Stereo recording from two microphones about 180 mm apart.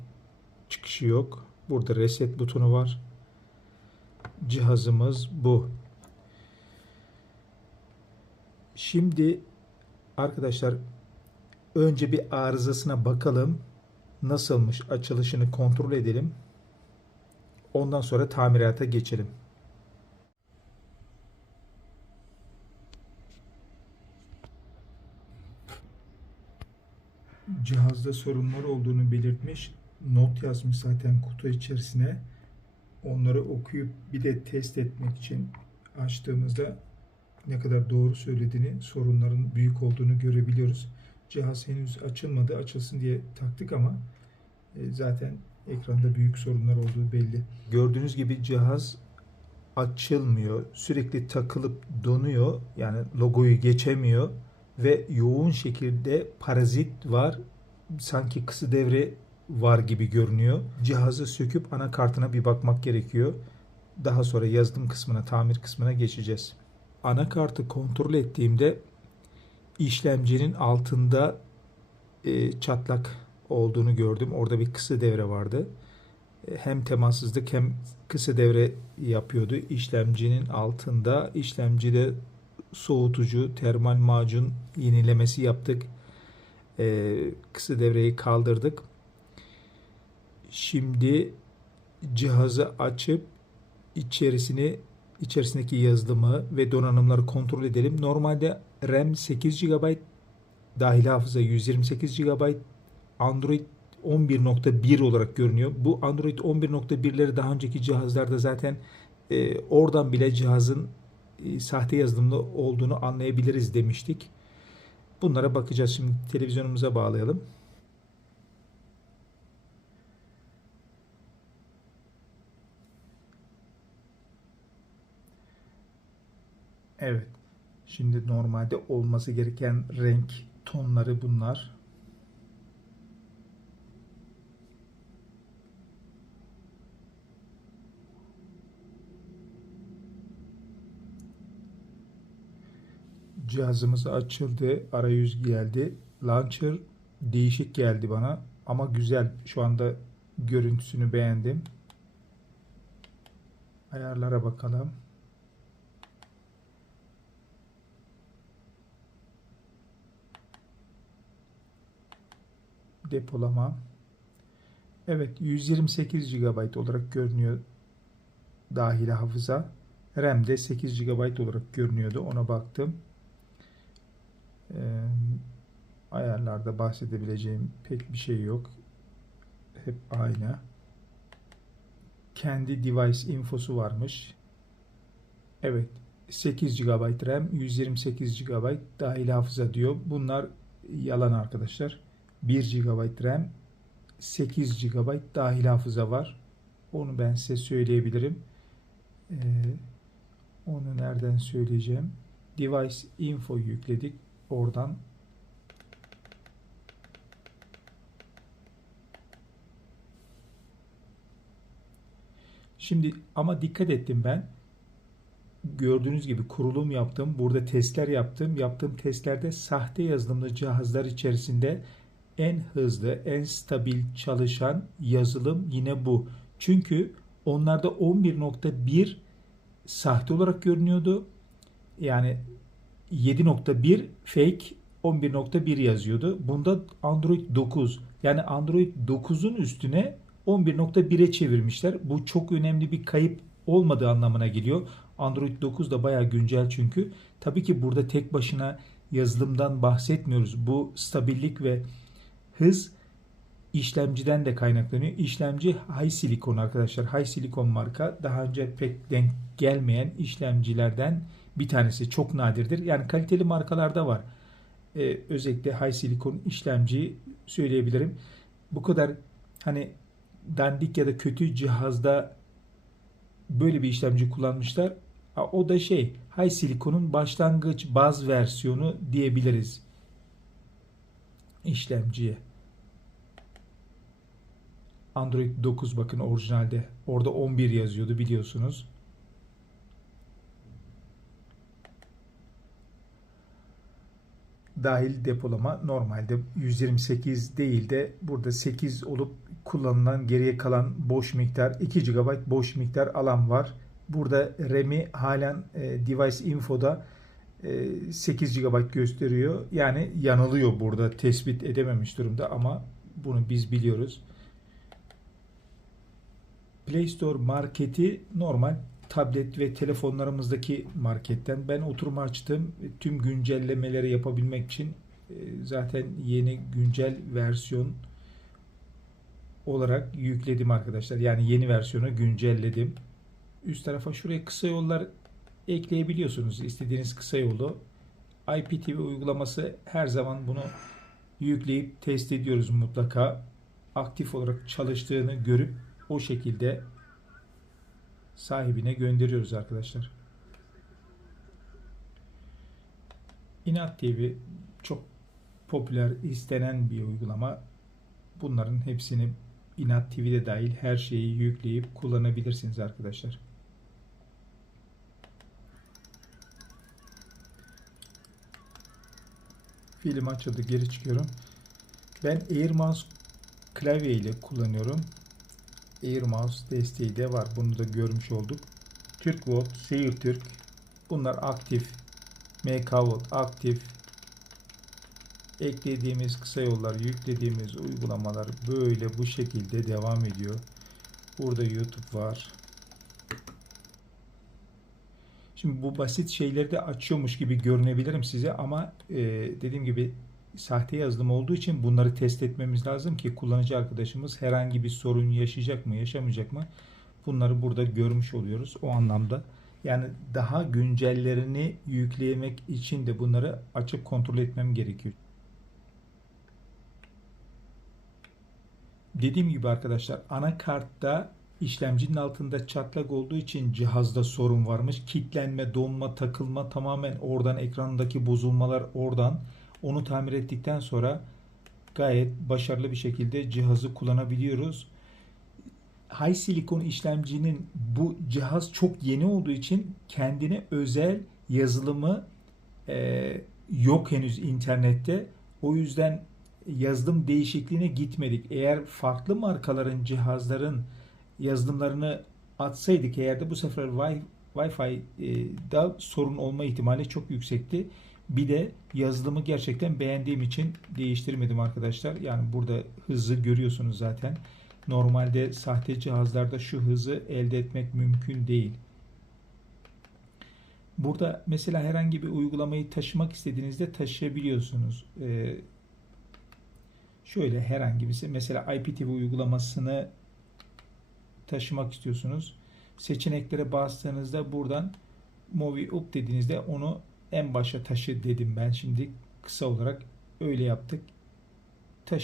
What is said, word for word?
çıkışı yok. Burada reset butonu var. Cihazımız bu. Şimdi arkadaşlar önce bir arızasına bakalım. Nasılmış? Açılışını kontrol edelim. Ondan sonra tamirata geçelim. Cihazda sorunlar olduğunu belirtmiş. Not yazmış zaten kutu içerisine. Onları okuyup bir de test etmek için açtığımızda ne kadar doğru söylediğini, sorunların büyük olduğunu görebiliyoruz. Cihaz henüz açılmadı. Açılsın diye taktık ama zaten ekranda büyük sorunlar olduğu belli. Gördüğünüz gibi cihaz açılmıyor. Sürekli takılıp donuyor. Yani logoyu geçemiyor ve yoğun şekilde parazit var. Sanki kısa devre var gibi görünüyor. Cihazı söküp anakartına bir bakmak gerekiyor. Daha sonra yazılım kısmına, tamir kısmına geçeceğiz. Anakartı kontrol ettiğimde işlemcinin altında e, çatlak olduğunu gördüm. Orada bir kısa devre vardı. E, hem temassızlık hem kısa devre yapıyordu. İşlemcinin altında işlemcide soğutucu, termal macun yenilemesi yaptık. E, kısa devreyi kaldırdık. Şimdi cihazı açıp içerisini içerisindeki yazılımı ve donanımları kontrol edelim. Normalde RAM sekiz gigabayt, dahili hafıza yüz yirmi sekiz gigabayt, Android on bir nokta bir olarak görünüyor. Bu Android on bir nokta birleri daha önceki cihazlarda zaten e, oradan bile cihazın e, sahte yazılımlı olduğunu anlayabiliriz demiştik. Bunlara bakacağız. Şimdi televizyonumuza bağlayalım. Evet. Şimdi normalde olması gereken renk tonları bunlar. Cihazımız açıldı. Arayüz geldi. Launcher değişik geldi bana. Ama güzel. Şu anda görüntüsünü beğendim. Ayarlara bakalım. Depolama. Evet, yüz yirmi sekiz gigabayt olarak görünüyor dahili hafıza. RAM de sekiz gigabayt olarak görünüyordu. Ona baktım. Ee, ayarlarda bahsedebileceğim pek bir şey yok. Hep aynı. Kendi device infosu varmış. Evet, sekiz gigabayt RAM, yüz yirmi sekiz gigabayt dahili hafıza diyor. Bunlar yalan arkadaşlar. bir gigabayt RAM, sekiz gigabayt dahil hafıza var. Onu ben size söyleyebilirim. Ee, onu nereden söyleyeceğim? Device info yükledik. Oradan şimdi ama dikkat ettim ben. Gördüğünüz gibi kurulum yaptım. Burada testler yaptım. Yaptığım testlerde sahte yazılımlı cihazlar içerisinde en hızlı, en stabil çalışan yazılım yine bu. Çünkü onlarda on bir nokta bir sahte olarak görünüyordu. Yani yedi nokta bir fake, on bir nokta bir yazıyordu. Bunda Android dokuz. Yani Android dokuzun üstüne on bir nokta bire çevirmişler. Bu çok önemli bir kayıp olmadığı anlamına geliyor. Android dokuz da bayağı güncel çünkü. Tabii ki burada tek başına yazılımdan bahsetmiyoruz. Bu stabillik ve hız işlemciden de kaynaklanıyor. İşlemci HiSilicon arkadaşlar. HiSilicon marka daha önce pek denk gelmeyen işlemcilerden bir tanesi. Çok nadirdir. Yani kaliteli markalarda var. Ee, özellikle HiSilicon işlemciyi söyleyebilirim. Bu kadar hani dandik ya da kötü cihazda böyle bir işlemci kullanmışlar. O da şey, HiSilicon'un başlangıç baz versiyonu diyebiliriz işlemciye. Android dokuz bakın orijinalde. Orada on bir yazıyordu biliyorsunuz. Dahil depolama normalde yüz yirmi sekiz değil de burada sekiz olup kullanılan geriye kalan boş miktar iki gigabayt boş miktar alan var. Burada RAM'i halen e, Device Info'da e, sekiz gigabayt gösteriyor. Yani yanılıyor burada, tespit edememiş durumda ama bunu biz biliyoruz. Play Store marketi normal tablet ve telefonlarımızdaki marketten. Ben oturum açtım. Tüm güncellemeleri yapabilmek için e, zaten yeni güncel versiyon olarak yükledim arkadaşlar. Yani yeni versiyonu güncelledim. Üst tarafa şuraya kısa yollar ekleyebiliyorsunuz. İstediğiniz kısa yolu. I P T V uygulaması her zaman bunu yükleyip test ediyoruz mutlaka. Aktif olarak çalıştığını görüp o şekilde sahibine gönderiyoruz arkadaşlar. İnat T V çok popüler, istenen bir uygulama. Bunların hepsini İnat T V'de dahil her şeyi yükleyip kullanabilirsiniz arkadaşlar. Film açıldı, geri çıkıyorum. Ben Air Mouse klavye ile kullanıyorum. Air Mouse desteği de var. Bunu da görmüş olduk. TürkVolt, SeyirTürk. Bunlar aktif. M K Volt aktif. Eklediğimiz kısa yollar, yüklediğimiz uygulamalar böyle bu şekilde devam ediyor. Burada YouTube var. Şimdi bu basit şeyleri de açıyormuş gibi görünebilirim size ama e, dediğim gibi sahte yazılım olduğu için bunları test etmemiz lazım ki kullanıcı arkadaşımız herhangi bir sorun yaşayacak mı, yaşamayacak mı? Bunları burada görmüş oluyoruz o anlamda. Yani daha güncellerini yüklemek için de bunları açıp kontrol etmem gerekiyor. Dediğim gibi arkadaşlar anakartta işlemcinin altında çatlak olduğu için cihazda sorun varmış. Kilitlenme, donma, takılma tamamen oradan, ekrandaki bozulmalar oradan. Onu tamir ettikten sonra gayet başarılı bir şekilde cihazı kullanabiliyoruz. HiSilicon işlemcinin bu cihaz çok yeni olduğu için kendine özel yazılımı e, yok henüz internette. O yüzden yazılım değişikliğine gitmedik. Eğer farklı markaların cihazların yazılımlarını atsaydık eğer de bu sefer Wi-Fi'da sorun olma ihtimali çok yüksekti. Bir de yazılımı gerçekten beğendiğim için değiştirmedim arkadaşlar. Yani burada hızı görüyorsunuz zaten. Normalde sahte cihazlarda şu hızı elde etmek mümkün değil. Burada mesela herhangi bir uygulamayı taşımak istediğinizde taşıyabiliyorsunuz. Ee, şöyle herhangi bir mesela I P T V uygulamasını taşımak istiyorsunuz. Seçeneklere bastığınızda buradan Movie Up dediğinizde onu en başa taşı dedim ben şimdi kısa olarak öyle yaptık.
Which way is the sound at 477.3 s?
40° right (ahead or behind).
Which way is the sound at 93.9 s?
30° left (ahead or behind).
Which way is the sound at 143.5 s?
25° right (ahead or behind).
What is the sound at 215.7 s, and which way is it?
Speech, 30° right (ahead or behind).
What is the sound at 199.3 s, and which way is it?
Speech, 20° right (ahead or behind).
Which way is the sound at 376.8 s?
30° right (ahead or behind).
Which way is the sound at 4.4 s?
30° left (ahead or behind).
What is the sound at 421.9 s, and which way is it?
Speech, 30° right (ahead or behind).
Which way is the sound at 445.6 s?
35° right (ahead or behind).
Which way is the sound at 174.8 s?
25° right (ahead or behind).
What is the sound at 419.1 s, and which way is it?
Speech, 35° right (ahead or behind).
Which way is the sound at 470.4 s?
35° right (ahead or behind).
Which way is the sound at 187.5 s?
30° right (ahead or behind).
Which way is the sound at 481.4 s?
40° right (ahead or behind).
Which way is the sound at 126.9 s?
20° right (ahead or behind).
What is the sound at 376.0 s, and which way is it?
Mechanisms, 20° right (ahead or behind).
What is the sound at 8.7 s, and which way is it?
A man's voice, 25° left (ahead or behind).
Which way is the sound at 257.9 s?
25° right (ahead or behind).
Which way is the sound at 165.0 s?
25° right (ahead or behind).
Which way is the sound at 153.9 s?
25° right (ahead or behind).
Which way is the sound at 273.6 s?
30° right (ahead or behind).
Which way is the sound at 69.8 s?
30° left (ahead or behind).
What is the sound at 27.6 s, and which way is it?
A man's voice, 40° left (ahead or behind).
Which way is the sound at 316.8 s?
35° right (ahead or behind).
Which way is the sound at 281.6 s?
30° right (ahead or behind).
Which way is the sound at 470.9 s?
40° right (ahead or behind).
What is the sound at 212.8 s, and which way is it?
Speech, 30° right (ahead or behind).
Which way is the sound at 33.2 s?
50° left (ahead or behind).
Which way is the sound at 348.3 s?
25° right (ahead or behind).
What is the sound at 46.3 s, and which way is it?
Speech, 55° left (ahead or behind).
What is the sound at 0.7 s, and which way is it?
Speech, 30° left (ahead or behind).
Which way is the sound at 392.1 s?
30° right (ahead or behind).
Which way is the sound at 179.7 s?
25° right (ahead or behind).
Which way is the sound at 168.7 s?
25° right (ahead or behind).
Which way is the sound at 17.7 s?
20° left (ahead or behind).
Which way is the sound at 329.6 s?
30° right (ahead or behind).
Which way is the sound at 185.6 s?
30° right (ahead or behind).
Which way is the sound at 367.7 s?
20° right (ahead or behind).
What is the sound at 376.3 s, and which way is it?
Speech, 35° right (ahead or behind).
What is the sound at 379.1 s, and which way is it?
Speech, 15° right (ahead or behind).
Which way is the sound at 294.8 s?
15° right (ahead or behind).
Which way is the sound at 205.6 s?
20° right (ahead or behind).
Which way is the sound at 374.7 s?
20° right (ahead or behind).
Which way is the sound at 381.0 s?
25° right (ahead or behind).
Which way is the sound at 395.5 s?
25° right (ahead or behind).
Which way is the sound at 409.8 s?
25° right (ahead or behind).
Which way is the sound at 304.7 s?
20° right (ahead or behind).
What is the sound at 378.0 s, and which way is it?
Speech, 35° right (ahead or behind).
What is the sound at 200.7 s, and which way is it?
Speech, 25° right (ahead or behind).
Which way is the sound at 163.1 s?
25° right (ahead or behind).